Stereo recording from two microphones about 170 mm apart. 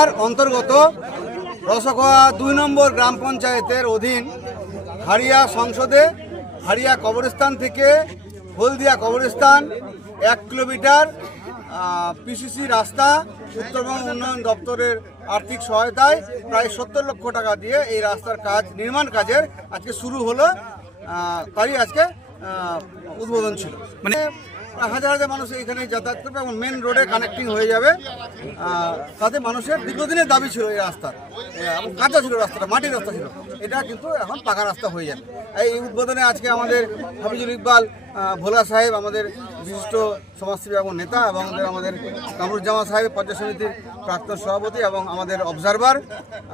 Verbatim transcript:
অন্তর্গত রসখোয়া দুই নম্বর গ্রাম পঞ্চায়েতের অধীন হারিয়া সংসদে হারিয়া কবরস্থান থেকে হলদিয়া কবরস্থান এক কিলোমিটার পিসিসি রাস্তা উত্তরবঙ্গ উন্নয়ন দপ্তরের আর্থিক সহায়তায় প্রায় সত্তর লক্ষ টাকা দিয়ে এই রাস্তার কাজ নির্মাণ কাজের আজকে শুরু হলো। তারই আজকে উদ্বোধন ছিল। মানে হাজার হাজার মানুষ এখানে যাতায়াত করবে এবং মেন রোডে কানেক্টিং হয়ে যাবে। তাতে মানুষের দীর্ঘদিনের দাবি ছিল এই রাস্তার, এবং কাঁচা ছিল রাস্তাটা, মাটির রাস্তা ছিল, এটা কিন্তু এখন পাকা রাস্তা হয়ে যাবে। এই উদ্বোধনে আজকে আমাদের হাফিজুল ইকবাল ভোলা সাহেব, আমাদের বিশিষ্ট সমাজসেবী এবং নেতা, এবং আমাদের কামরুজ্জামান সাহেব পঞ্চায়েত সমিতির প্রাক্তন সভাপতি এবং আমাদের অবজারভার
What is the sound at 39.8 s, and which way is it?
A man's voice, 5° left (ahead or behind).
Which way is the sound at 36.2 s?
30° left (ahead or behind).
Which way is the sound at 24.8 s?
25° left (ahead or behind).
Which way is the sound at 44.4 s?
Centre (ahead or behind).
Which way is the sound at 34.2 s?
5° left (ahead or behind).